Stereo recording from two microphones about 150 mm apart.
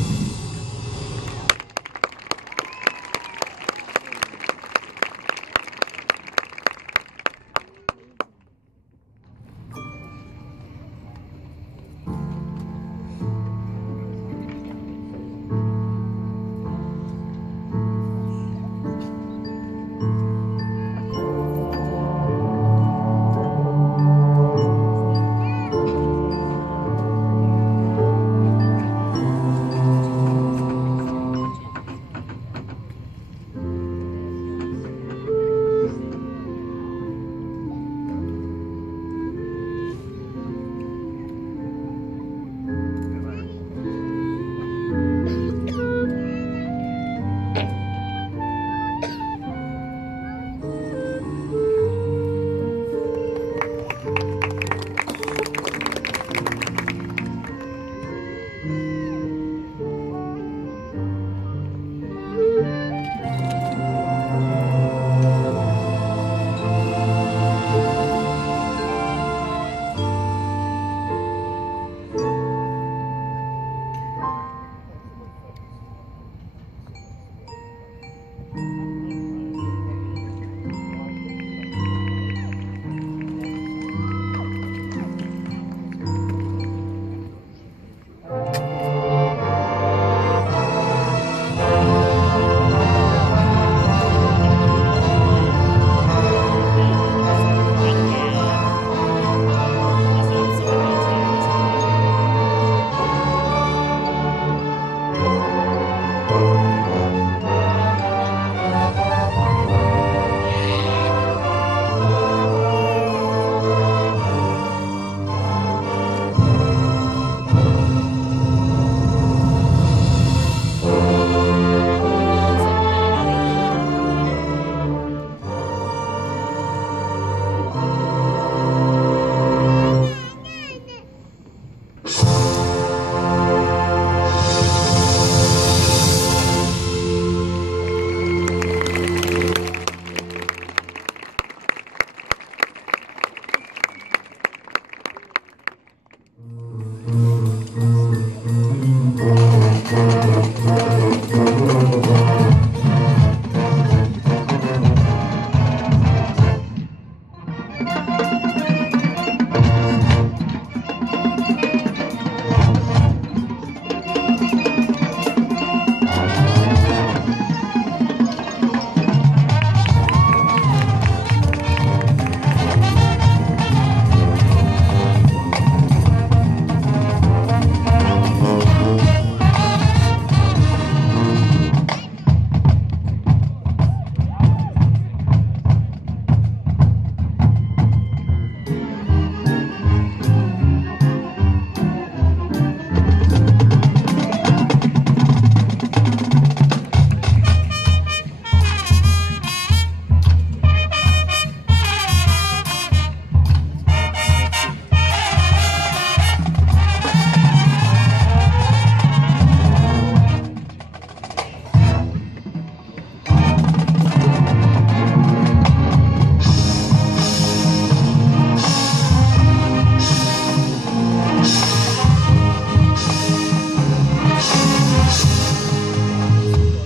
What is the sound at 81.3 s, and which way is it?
Music, 65° left (ahead or behind).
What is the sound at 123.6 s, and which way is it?
Music, 40° left (ahead or behind).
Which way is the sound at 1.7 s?
90° right.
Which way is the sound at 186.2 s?
10° left (ahead or behind).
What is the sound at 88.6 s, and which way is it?
Music, 35° left (ahead or behind).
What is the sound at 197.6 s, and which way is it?
Music, 15° right (ahead or behind).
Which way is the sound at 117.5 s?
40° left (ahead or behind).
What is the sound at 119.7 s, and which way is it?
Music, 35° left (ahead or behind).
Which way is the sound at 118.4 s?
15° left (ahead or behind).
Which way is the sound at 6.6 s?
90° right.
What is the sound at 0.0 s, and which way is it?
Music, 35° left (ahead or behind).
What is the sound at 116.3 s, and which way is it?
Music, 15° left (ahead or behind).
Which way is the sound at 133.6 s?
40° left (ahead or behind).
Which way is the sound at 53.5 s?
50° right (ahead or behind).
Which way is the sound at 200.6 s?
15° right (ahead or behind).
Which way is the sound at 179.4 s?
5° right (ahead or behind).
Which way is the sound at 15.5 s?
20° left (ahead or behind).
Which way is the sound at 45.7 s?
85° right.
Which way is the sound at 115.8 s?
40° left (ahead or behind).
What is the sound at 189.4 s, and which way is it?
Music, 20° left (ahead or behind).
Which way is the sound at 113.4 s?
15° left (ahead or behind).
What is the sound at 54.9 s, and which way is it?
Music, 65° right (ahead or behind).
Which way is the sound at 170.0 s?
60° right (ahead or behind).